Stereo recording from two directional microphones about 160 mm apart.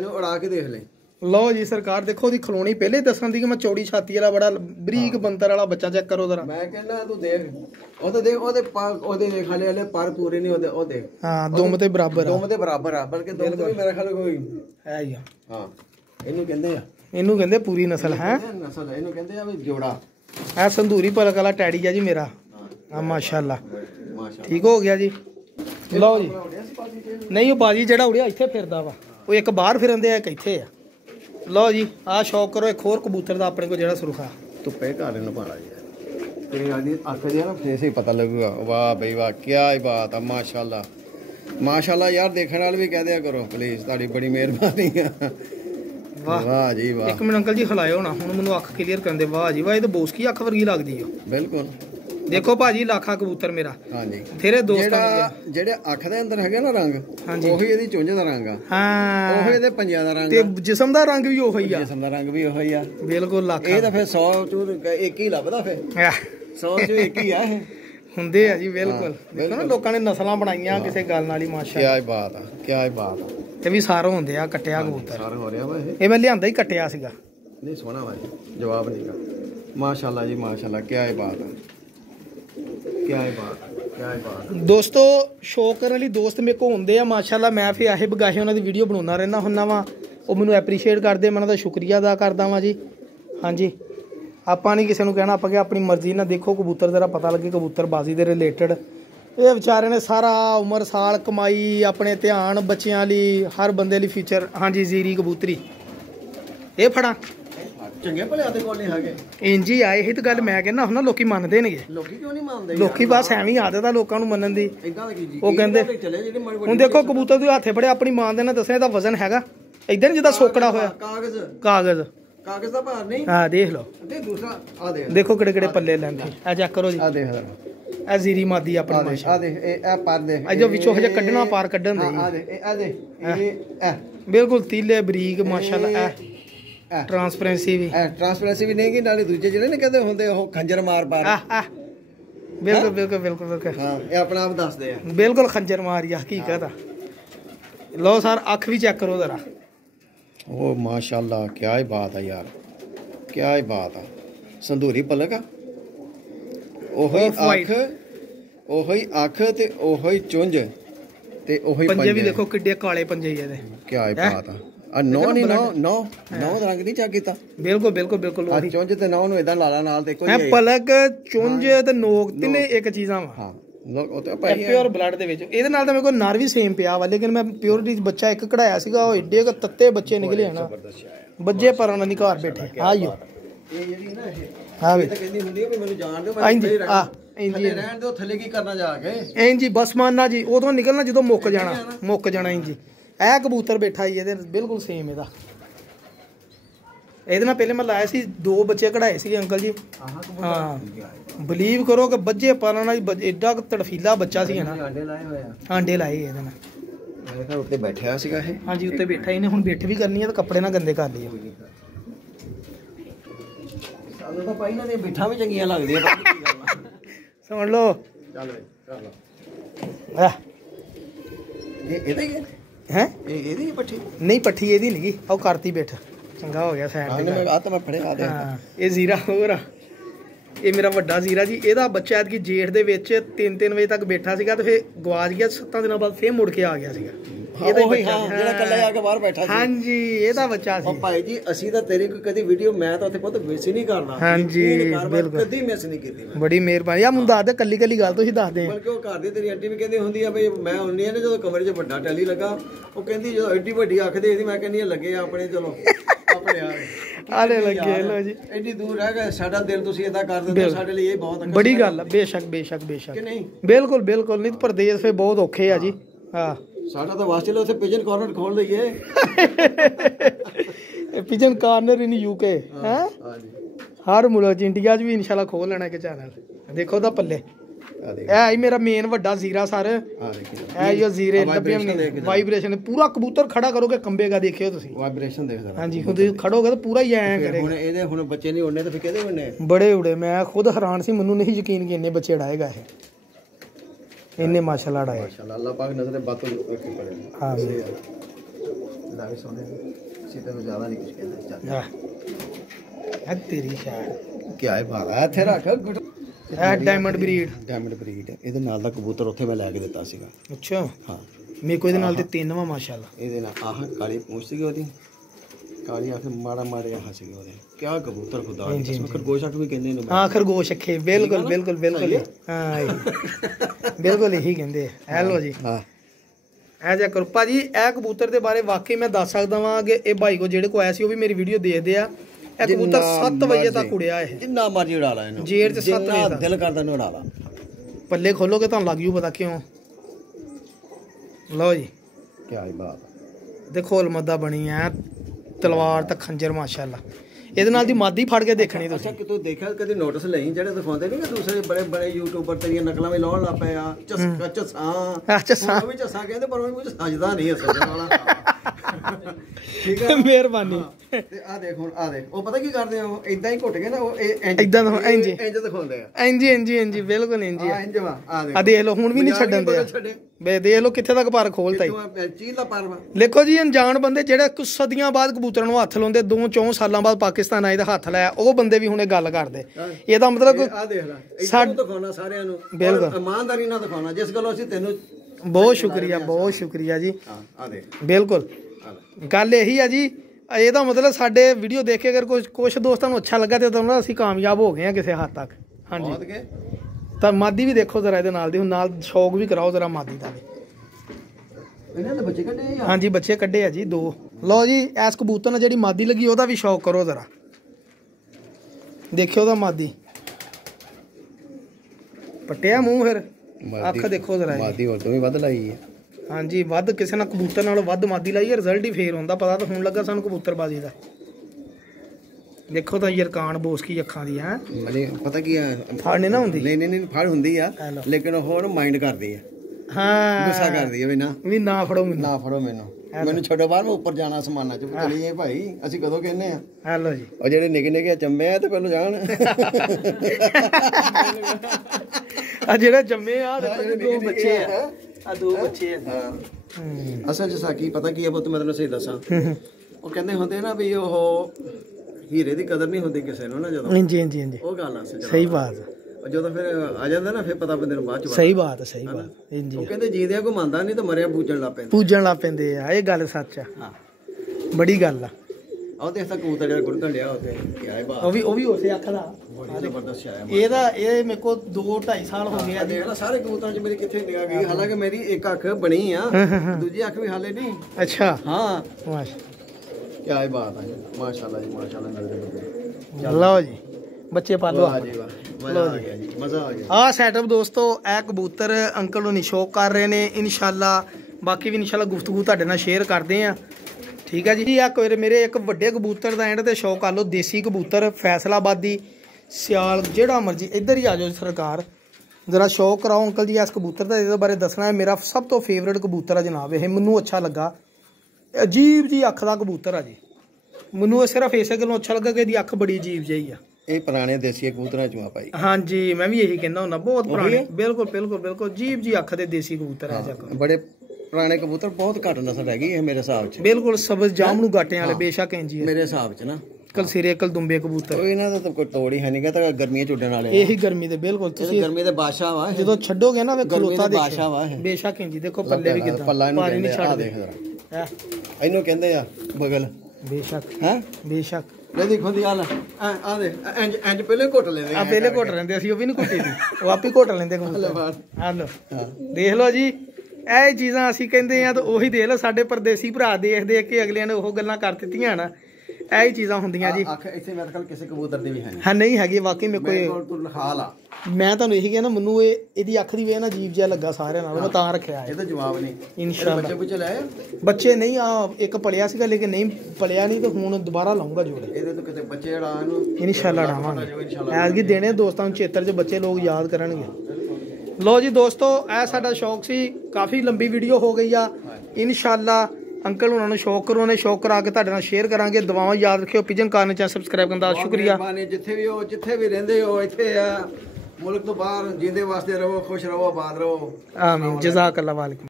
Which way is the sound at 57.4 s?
80° right.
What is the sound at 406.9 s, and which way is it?
Speech, 20° right (ahead or behind).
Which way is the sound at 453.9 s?
30° right (ahead or behind).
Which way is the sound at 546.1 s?
90° right.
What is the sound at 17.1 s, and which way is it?
Speech, 15° right (ahead or behind).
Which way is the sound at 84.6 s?
45° right (ahead or behind).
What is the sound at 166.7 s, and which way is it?
Speech, 70° right (ahead or behind).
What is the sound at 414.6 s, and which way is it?
Speech, 75° right (ahead or behind).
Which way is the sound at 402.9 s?
10° right (ahead or behind).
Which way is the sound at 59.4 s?
90° right.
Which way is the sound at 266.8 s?
40° right (ahead or behind).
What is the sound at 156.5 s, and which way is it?
Bird, 55° right (ahead or behind).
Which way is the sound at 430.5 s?
70° right (ahead or behind).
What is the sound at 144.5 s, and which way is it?
Speech, 20° right (ahead or behind).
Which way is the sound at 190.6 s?
15° right (ahead or behind).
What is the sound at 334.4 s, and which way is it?
A man's voice, 45° right (ahead or behind).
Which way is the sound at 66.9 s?
90° right.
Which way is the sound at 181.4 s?
10° right (ahead or behind).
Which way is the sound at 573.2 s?
20° right (ahead or behind).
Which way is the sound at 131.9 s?
70° right (ahead or behind).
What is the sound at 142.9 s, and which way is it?
Speech, 10° right (ahead or behind).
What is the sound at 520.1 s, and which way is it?
A man's voice, 80° right.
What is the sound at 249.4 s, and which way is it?
A man's voice, 5° right (ahead or behind).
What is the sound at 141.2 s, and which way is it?
Speech, centre (ahead or behind).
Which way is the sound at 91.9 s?
20° right (ahead or behind).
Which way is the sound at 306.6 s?
5° right (ahead or behind).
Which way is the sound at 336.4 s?
55° right (ahead or behind).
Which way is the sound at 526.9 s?
10° right (ahead or behind).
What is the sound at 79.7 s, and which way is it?
Speech, 40° right (ahead or behind).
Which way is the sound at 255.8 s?
Centre (ahead or behind).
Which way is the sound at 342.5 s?
50° right (ahead or behind).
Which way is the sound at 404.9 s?
25° right (ahead or behind).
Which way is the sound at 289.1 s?
Centre (ahead or behind).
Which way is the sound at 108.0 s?
10° right (ahead or behind).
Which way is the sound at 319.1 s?
40° right (ahead or behind).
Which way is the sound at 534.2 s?
45° right (ahead or behind).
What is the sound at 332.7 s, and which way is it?
A man's voice, 65° right (ahead or behind).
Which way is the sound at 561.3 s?
30° right (ahead or behind).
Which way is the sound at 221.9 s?
85° right.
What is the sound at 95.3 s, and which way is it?
Speech, 15° right (ahead or behind).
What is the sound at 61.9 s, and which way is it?
A man's voice, 75° right (ahead or behind).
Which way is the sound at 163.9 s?
80° right.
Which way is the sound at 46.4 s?
70° right (ahead or behind).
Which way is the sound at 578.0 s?
5° right (ahead or behind).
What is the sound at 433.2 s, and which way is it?
Speech, 60° right (ahead or behind).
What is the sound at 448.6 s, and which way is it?
Speech, 5° right (ahead or behind).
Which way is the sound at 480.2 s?
40° right (ahead or behind).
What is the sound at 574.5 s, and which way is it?
Speech, 15° right (ahead or behind).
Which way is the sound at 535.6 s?
65° right (ahead or behind).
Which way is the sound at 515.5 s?
Centre (ahead or behind).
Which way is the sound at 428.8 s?
65° right (ahead or behind).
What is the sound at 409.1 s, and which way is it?
Speech, 30° right (ahead or behind).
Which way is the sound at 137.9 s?
75° right (ahead or behind).